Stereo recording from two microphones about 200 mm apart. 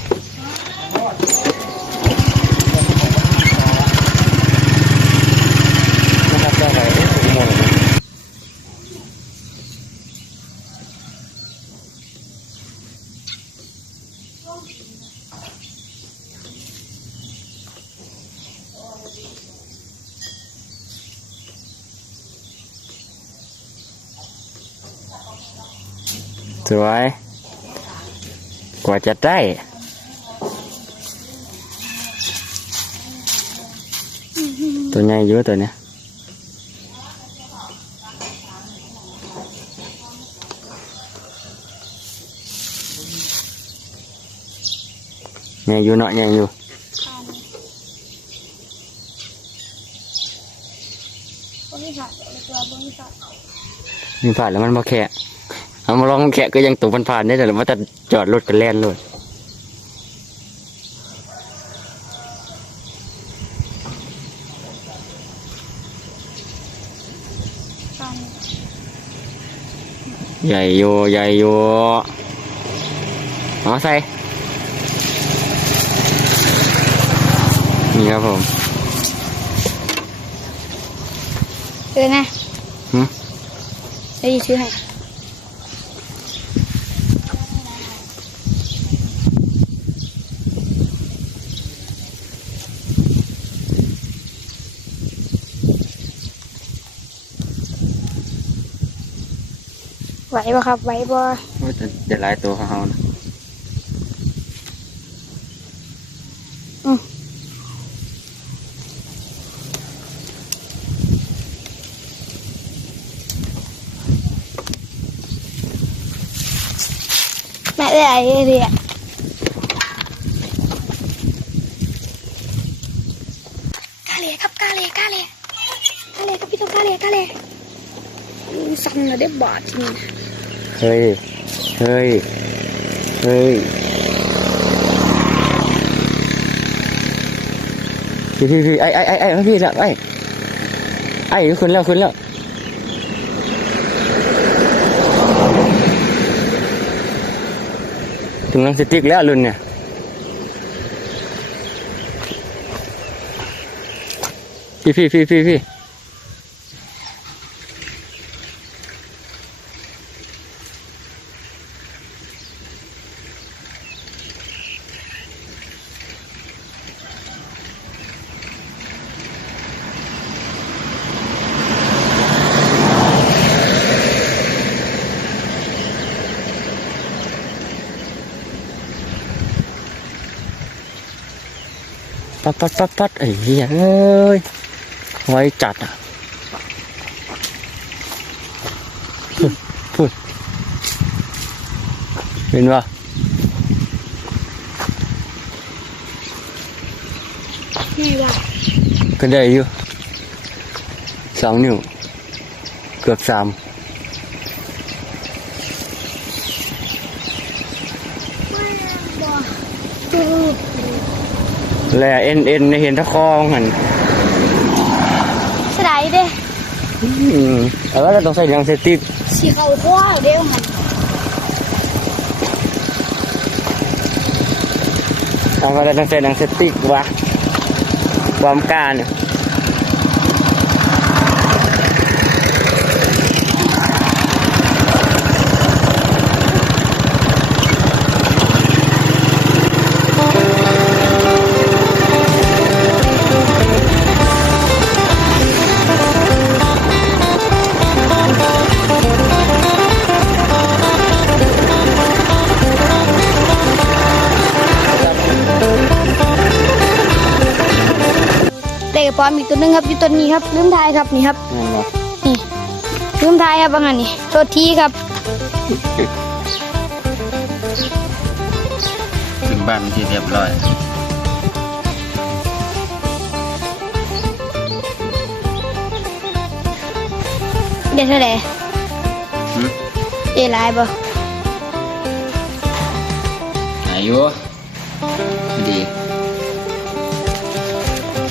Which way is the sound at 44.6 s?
30° right (ahead or behind).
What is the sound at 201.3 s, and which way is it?
Speech, 20° left (ahead or behind).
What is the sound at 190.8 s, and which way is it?
Vehicle, 45° right (ahead or behind).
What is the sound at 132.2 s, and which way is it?
Vehicle, 35° right (ahead or behind).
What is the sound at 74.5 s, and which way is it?
Lawn mower, 45° right (ahead or behind).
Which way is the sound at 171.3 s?
35° right (ahead or behind).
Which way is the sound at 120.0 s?
25° left (ahead or behind).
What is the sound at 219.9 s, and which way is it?
Speech, 25° left (ahead or behind).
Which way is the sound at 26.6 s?
10° left (ahead or behind).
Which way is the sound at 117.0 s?
5° right (ahead or behind).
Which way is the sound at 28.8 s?
10° left (ahead or behind).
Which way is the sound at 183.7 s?
10° right (ahead or behind).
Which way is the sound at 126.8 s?
45° left (ahead or behind).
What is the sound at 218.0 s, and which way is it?
Speech, 20° right (ahead or behind).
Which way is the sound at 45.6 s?
10° left (ahead or behind).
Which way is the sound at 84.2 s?
5° left (ahead or behind).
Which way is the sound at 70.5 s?
Centre (ahead or behind).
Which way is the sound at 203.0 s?
10° left (ahead or behind).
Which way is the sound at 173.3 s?
50° left (ahead or behind).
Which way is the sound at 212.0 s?
10° left (ahead or behind).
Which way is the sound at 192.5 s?
5° right (ahead or behind).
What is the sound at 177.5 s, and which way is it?
Vehicle, 50° left (ahead or behind).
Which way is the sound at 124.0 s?
35° left (ahead or behind).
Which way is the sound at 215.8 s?
Centre (ahead or behind).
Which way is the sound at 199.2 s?
Centre (ahead or behind).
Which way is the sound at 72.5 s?
40° right (ahead or behind).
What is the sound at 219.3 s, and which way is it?
Speech, 40° left (ahead or behind).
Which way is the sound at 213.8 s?
50° right (ahead or behind).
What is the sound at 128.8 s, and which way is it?
Speech, 50° left (ahead or behind).